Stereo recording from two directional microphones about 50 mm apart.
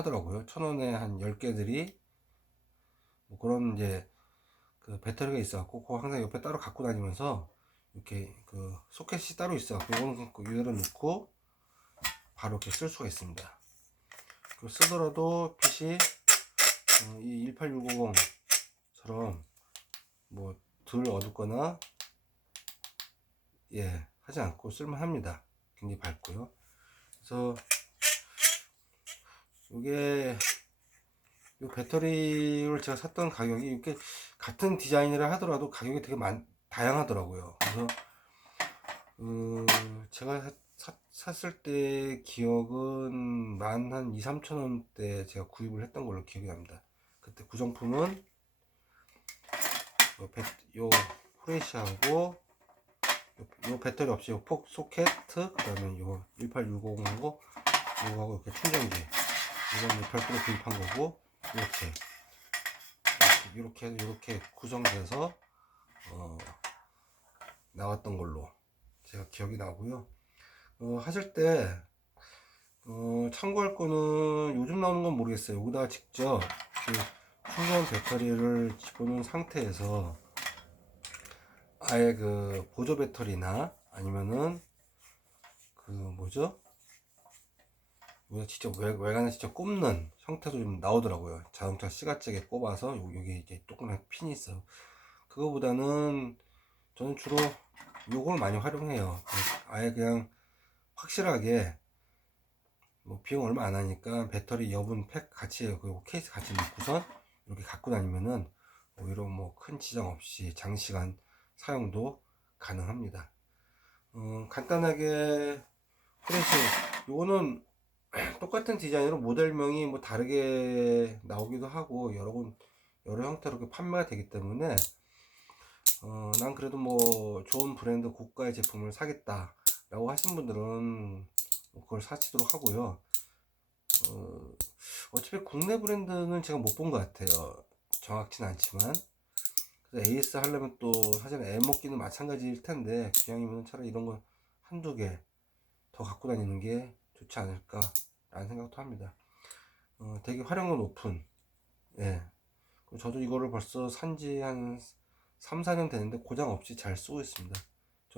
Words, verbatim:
하더라고요. 천 원에 한 열 개들이 뭐 그런 이제 그 배터리가 있어갖고 그거 항상 옆에 따로 갖고 다니면서 이렇게 그 소켓이 따로 있어갖고 이거는 이대로 놓고 바로 이렇게 쓸 수가 있습니다. 그 쓰더라도 핏이 어, 이 일팔육오공처럼 뭐 덜 어둡거나 예 하지 않고 쓸만합니다. 굉장히 밝고요. 그래서 이게 이 배터리를 제가 샀던 가격이 이렇게 같은 디자인이라 하더라도 가격이 되게 많, 다양하더라고요. 그래서 그 제가 사, 샀을 때 기억은 만 한 이, 삼천 원대 제가 구입을 했던 걸로 기억이 납니다. 그때 구성품은 요, 배, 요 후레쉬하고 요, 요 배터리 없이 요 폭 소켓, 그 다음에 요 일팔육오공하고 요거하고 이렇게 충전기, 이건 별도로 구입한 거고, 이렇게 이렇게 이렇게 구성돼서 어, 나왔던 걸로 제가 기억이 나고요. 어, 하실 때 어, 참고할 거는 요즘 나오는 건 모르겠어요. 여기다가 직접 그 충전 배터리를 집어넣은 상태에서 아예 그 보조 배터리나 아니면은 그 뭐죠? 여기다 직접 외, 외관에 직접 꼽는 형태도 좀 나오더라고요. 자동차 시가잭에 꼽아서 여기 이제 조그만 핀이 있어요. 그거보다는 저는 주로 요걸 많이 활용해요. 아예 그냥 확실하게 뭐 비용 얼마 안 하니까 배터리 여분 팩 같이 그리고 케이스 같이 넣고선 이렇게 갖고 다니면은 오히려 뭐 큰 지장 없이 장시간 사용도 가능합니다. 어, 간단하게 후레쉬 요거는 똑같은 디자인으로 모델명이 뭐 다르게 나오기도 하고 여러 군 여러 형태로 판매가 되기 때문에 어, 난 그래도 뭐 좋은 브랜드 고가의 제품을 사겠다 라고 하신 분들은 그걸 사시도록 하고요. 어, 어차피 국내 브랜드는 제가 못 본 것 같아요. 정확치는 않지만. 그래서 에이에스 하려면 또 사실 엠목기는 마찬가지일 텐데 기왕이면 차라리 이런 거 한두 개 더 갖고 다니는 게 좋지 않을까 라는 생각도 합니다. 어, 되게 활용도 높은, 예. 저도 이거를 벌써 산지 한 삼, 사 년 되는데 고장 없이 잘 쓰고 있습니다.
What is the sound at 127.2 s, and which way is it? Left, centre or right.
Speech, right.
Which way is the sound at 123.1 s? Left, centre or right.
Right.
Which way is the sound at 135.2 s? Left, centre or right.
Right.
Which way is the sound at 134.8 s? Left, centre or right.
Right.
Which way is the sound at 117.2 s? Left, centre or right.
Right.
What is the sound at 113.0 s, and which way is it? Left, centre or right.
Speech, right.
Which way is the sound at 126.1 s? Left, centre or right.
Right.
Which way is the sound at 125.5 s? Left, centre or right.
Right.